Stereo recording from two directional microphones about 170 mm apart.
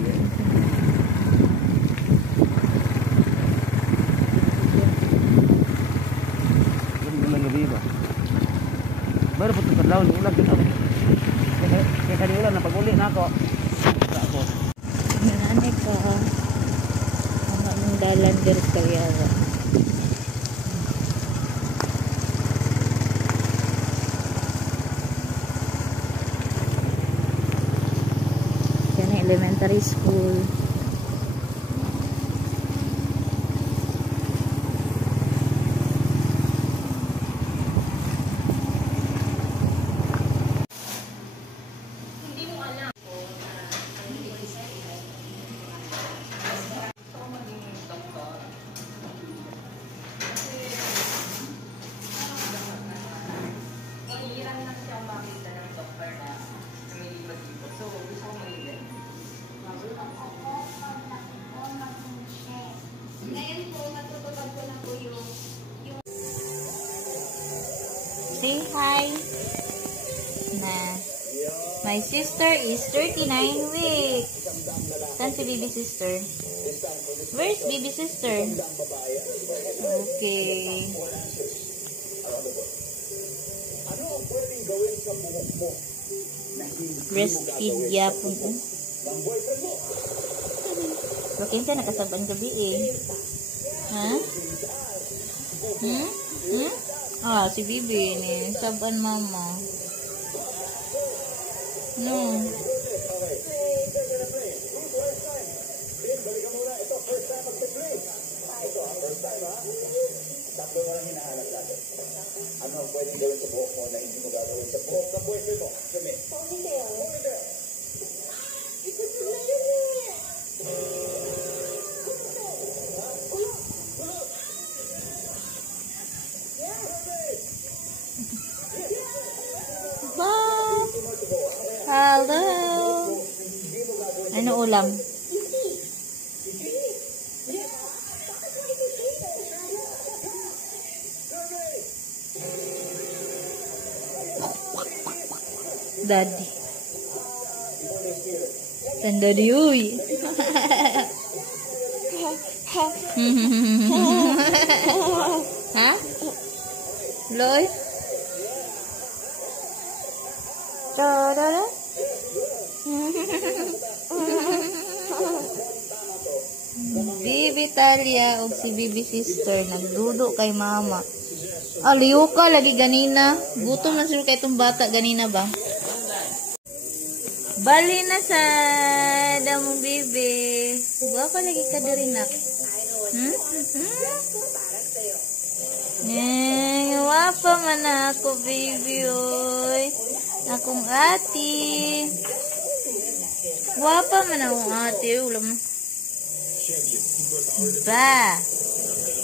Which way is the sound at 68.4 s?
20° right (ahead or behind).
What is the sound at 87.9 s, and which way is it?
Speech, 35° right (ahead or behind).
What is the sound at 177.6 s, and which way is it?
Speech, 5° left (ahead or behind).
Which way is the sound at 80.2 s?
20° right (ahead or behind).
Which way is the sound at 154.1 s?
25° right (ahead or behind).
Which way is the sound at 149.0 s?
30° right (ahead or behind).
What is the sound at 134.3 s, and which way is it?
Speech, 20° right (ahead or behind).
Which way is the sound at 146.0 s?
35° right (ahead or behind).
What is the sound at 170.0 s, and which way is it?
A woman's voice, 15° right (ahead or behind).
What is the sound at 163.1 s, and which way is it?
A woman's voice, 15° right (ahead or behind).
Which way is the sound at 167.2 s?
20° right (ahead or behind).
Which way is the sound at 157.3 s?
25° right (ahead or behind).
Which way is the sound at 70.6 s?
20° right (ahead or behind).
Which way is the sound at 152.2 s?
10° left (ahead or behind).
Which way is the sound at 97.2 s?
25° right (ahead or behind).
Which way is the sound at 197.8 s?
Centre (ahead or behind).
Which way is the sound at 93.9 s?
30° right (ahead or behind).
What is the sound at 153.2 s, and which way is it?
Music, 30° right (ahead or behind).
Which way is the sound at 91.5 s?
15° right (ahead or behind).